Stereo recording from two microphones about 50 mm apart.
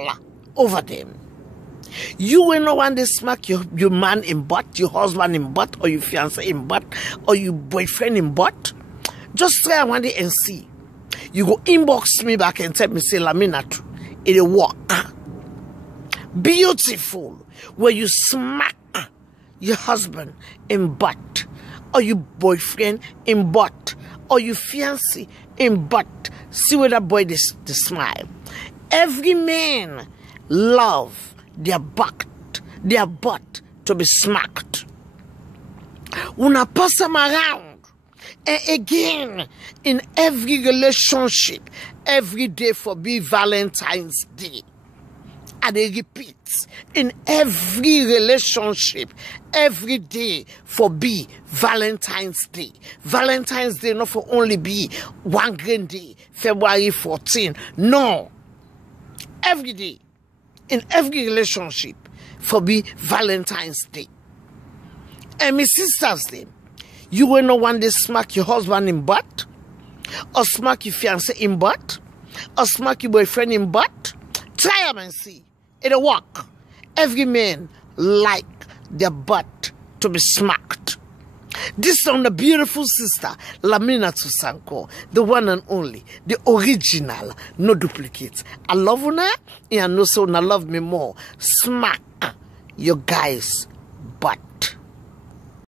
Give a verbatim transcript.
over them. You will not want to smack your, your man in butt, your husband in butt, or your fiancé in butt, or your boyfriend in butt. Just try one day and see. You go inbox me back and tell me, say, Laminatu, it'll work. Beautiful. Where you smack your husband in butt, or your boyfriend in butt, or your fiancé in butt. See where that boy this the smile. Every man love their butt, their butt to be smacked. Una pass them around. And again, in every relationship, every day for be Valentine's Day. And they repeat, in every relationship, every day for be Valentine's Day. Valentine's Day not for only be one grand day, February fourteenth. No. Every day, in every relationship, for be Valentine's Day. And my sisters, then, you will not want to smack your husband in butt, or smack your fiancé in butt, or smack your boyfriend in butt. Try them and see. It'll work. Every man like their butt to be smacked. This on the beautiful sister, Laminatu Sanko, the one and only, the original, no duplicates. I love her, and no so now love me more. Smack your guy's butt.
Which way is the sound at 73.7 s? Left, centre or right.
Centre.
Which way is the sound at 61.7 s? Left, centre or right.
Centre.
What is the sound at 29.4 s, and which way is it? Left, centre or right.
Speech, left.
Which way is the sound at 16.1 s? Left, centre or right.
Centre.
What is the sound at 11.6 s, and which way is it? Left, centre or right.
A woman's voice, left.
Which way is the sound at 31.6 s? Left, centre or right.
Centre.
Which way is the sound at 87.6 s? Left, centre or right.
Left.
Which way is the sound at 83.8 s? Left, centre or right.
Centre.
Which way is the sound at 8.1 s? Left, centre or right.
Left.